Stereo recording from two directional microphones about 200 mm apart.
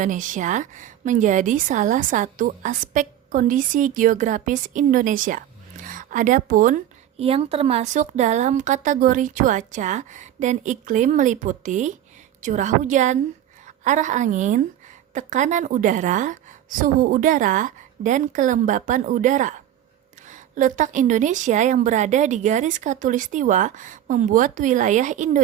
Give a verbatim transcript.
Indonesia menjadi salah satu aspek kondisi geografis Indonesia. Adapun yang termasuk dalam kategori cuaca dan iklim meliputi curah hujan, arah angin, tekanan udara, suhu udara, dan kelembapan udara. Letak Indonesia yang berada di garis khatulistiwa membuat wilayah Indonesia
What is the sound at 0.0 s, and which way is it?
A woman's voice, 40° right (ahead or behind).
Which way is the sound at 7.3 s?
30° right (ahead or behind).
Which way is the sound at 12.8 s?
40° right (ahead or behind).